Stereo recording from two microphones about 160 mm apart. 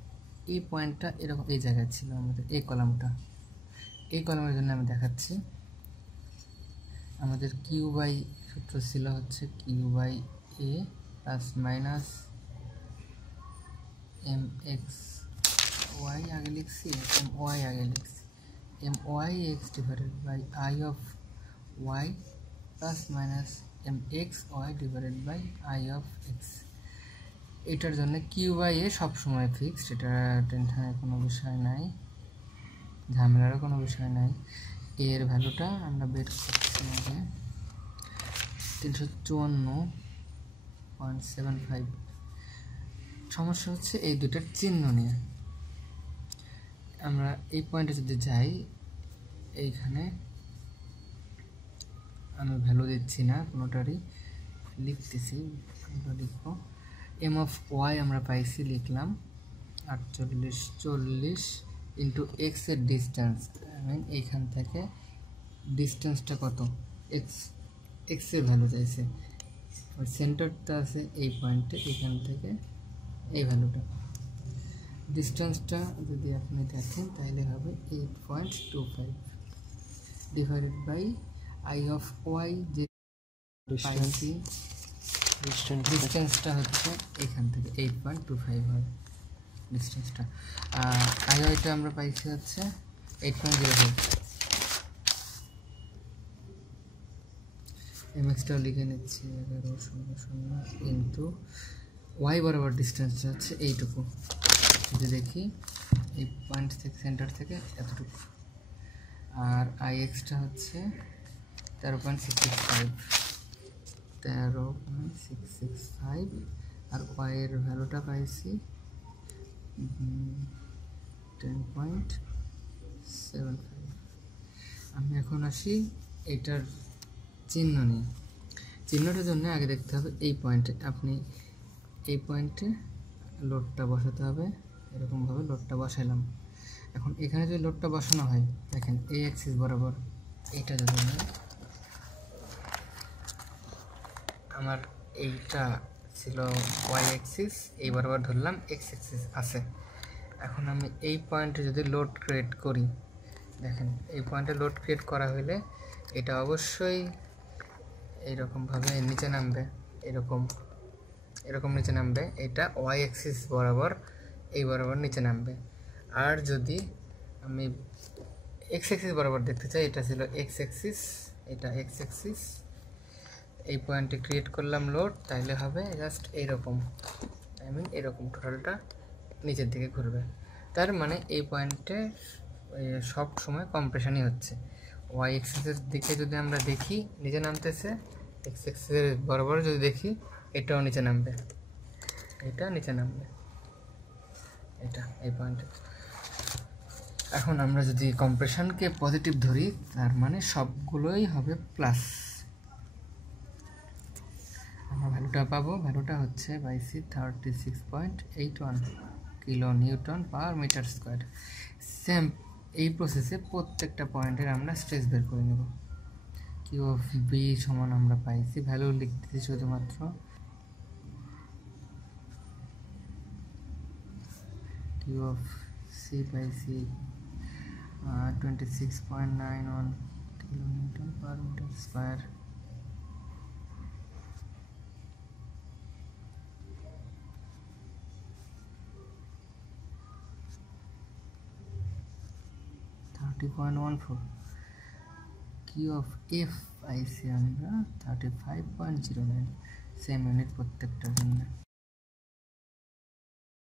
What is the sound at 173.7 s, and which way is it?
Speech, 5° right (ahead or behind).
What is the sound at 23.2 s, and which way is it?
Speech, 20° right (ahead or behind).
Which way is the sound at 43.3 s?
25° right (ahead or behind).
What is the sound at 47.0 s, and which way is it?
Speech, 10° right (ahead or behind).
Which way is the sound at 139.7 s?
10° right (ahead or behind).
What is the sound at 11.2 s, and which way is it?
Speech, 20° right (ahead or behind).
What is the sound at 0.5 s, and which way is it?
Speech, 15° right (ahead or behind).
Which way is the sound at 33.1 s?
20° right (ahead or behind).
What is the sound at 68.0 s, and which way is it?
Speech, 35° right (ahead or behind).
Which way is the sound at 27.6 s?
25° right (ahead or behind).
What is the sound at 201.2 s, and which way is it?
Speech, 20° right (ahead or behind).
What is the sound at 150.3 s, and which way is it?
Speech, 5° right (ahead or behind).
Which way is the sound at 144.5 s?
10° right (ahead or behind).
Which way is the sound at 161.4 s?
Centre (ahead or behind).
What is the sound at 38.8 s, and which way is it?
Speech, 25° right (ahead or behind).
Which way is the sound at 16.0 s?
25° right (ahead or behind).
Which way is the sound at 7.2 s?
20° right (ahead or behind).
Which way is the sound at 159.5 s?
Centre (ahead or behind).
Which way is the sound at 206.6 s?
20° right (ahead or behind).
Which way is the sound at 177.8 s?
Centre (ahead or behind).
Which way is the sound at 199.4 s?
10° right (ahead or behind).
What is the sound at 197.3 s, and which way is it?
Speech, 15° right (ahead or behind).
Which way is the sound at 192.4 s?
10° right (ahead or behind).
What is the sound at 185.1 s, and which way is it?
Speech, 5° right (ahead or behind).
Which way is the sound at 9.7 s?
20° right (ahead or behind).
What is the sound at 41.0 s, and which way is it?
Speech, 20° right (ahead or behind).